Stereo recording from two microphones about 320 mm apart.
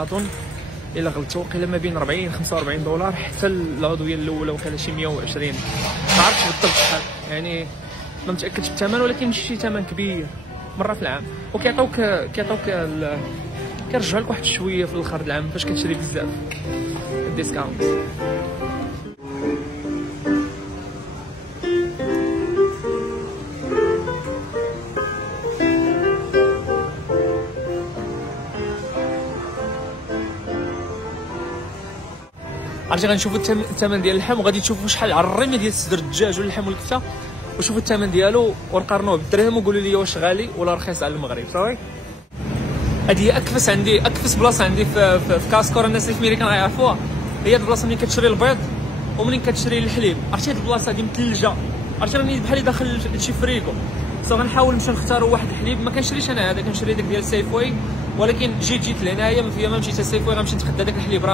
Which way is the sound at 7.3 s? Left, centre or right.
Centre.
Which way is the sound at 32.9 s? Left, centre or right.
Centre.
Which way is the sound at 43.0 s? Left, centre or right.
Centre.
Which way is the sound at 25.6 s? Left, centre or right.
Left.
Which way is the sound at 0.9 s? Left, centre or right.
Centre.